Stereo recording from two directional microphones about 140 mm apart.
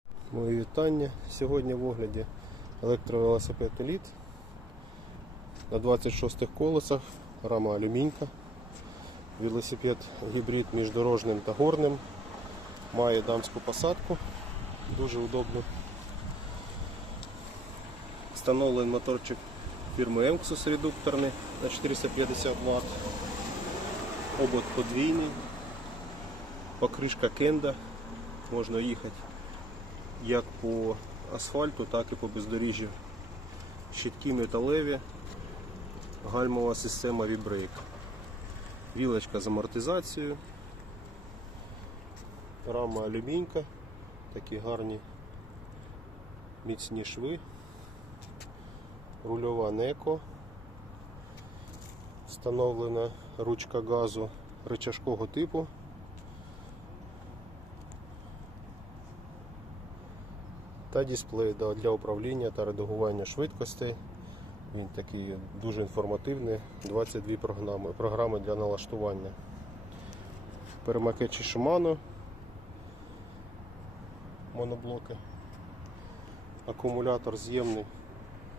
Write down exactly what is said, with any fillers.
Мої вітання. Сьогодні в огляді електровелосипед Еліт на двадцять шостих колесах, рама алюмінька. Велосипед гібрид між дорожним та горним. Має дамську посадку, дуже удобно. Встановлений моторчик фірми Емксус редукторний на чотириста п'ятдесят ватт. Обод подвійний. Покришка Кенда. Можна їхати як по асфальту, так і по бездоріжжю. Щитки металеві, гальмова система V-Brake. Вілочка з амортизацією. Рама алюмінька, такі гарні міцні шви. Рульова Неко. Встановлена ручка газу рычажкового типу. Та дисплей для управління та редагування швидкостей. Він такий дуже інформативний, двадцять дві програми, програми для налаштування. Перемикачі Shimano, моноблоки. Акумулятор з'ємний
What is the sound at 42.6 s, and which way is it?
Speech, 20° right (ahead or behind).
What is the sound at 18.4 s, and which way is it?
Speech, 40° right (ahead or behind).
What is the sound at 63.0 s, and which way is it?
Speech, 35° right (ahead or behind).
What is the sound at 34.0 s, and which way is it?
Speech, 25° right (ahead or behind).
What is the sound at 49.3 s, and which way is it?
Speech, 35° right (ahead or behind).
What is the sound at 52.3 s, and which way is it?
Speech, 40° right (ahead or behind).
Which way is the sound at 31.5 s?
30° right (ahead or behind).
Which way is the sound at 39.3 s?
30° right (ahead or behind).